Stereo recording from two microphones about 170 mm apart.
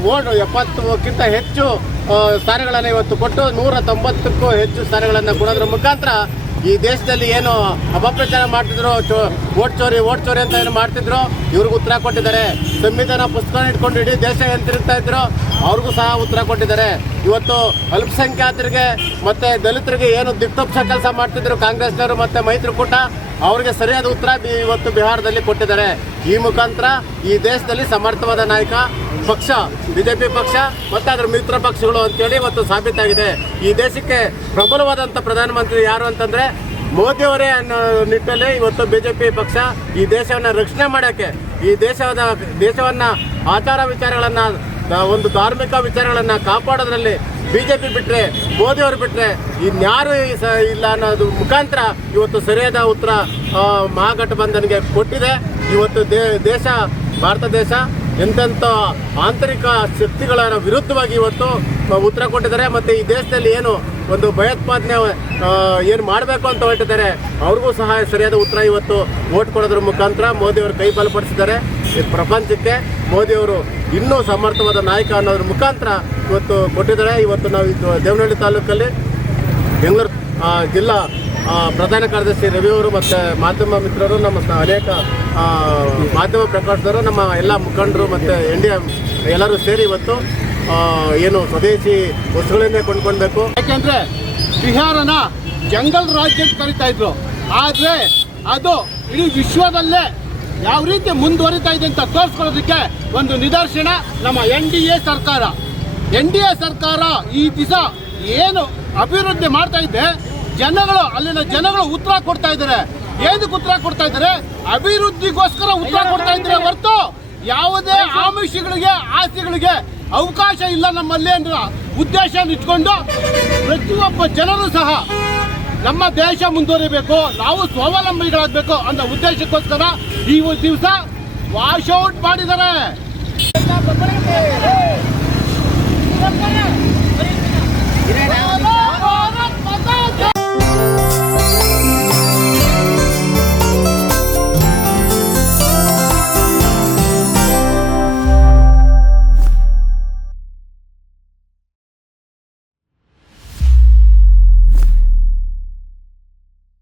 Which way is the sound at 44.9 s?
5° right (ahead or behind).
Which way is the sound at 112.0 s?
5° right (ahead or behind).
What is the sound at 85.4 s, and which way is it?
Speech, centre (ahead or behind).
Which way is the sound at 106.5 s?
Centre (ahead or behind).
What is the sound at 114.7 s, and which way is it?
A man's voice, 5° right (ahead or behind).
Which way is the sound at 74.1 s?
Centre (ahead or behind).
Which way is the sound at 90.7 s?
Centre (ahead or behind).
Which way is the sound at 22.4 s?
Centre (ahead or behind).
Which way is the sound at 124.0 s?
10° right (ahead or behind).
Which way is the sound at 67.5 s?
5° right (ahead or behind).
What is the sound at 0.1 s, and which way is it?
Speech, 5° left (ahead or behind).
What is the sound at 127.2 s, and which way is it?
Speech, 10° right (ahead or behind).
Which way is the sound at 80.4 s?
Centre (ahead or behind).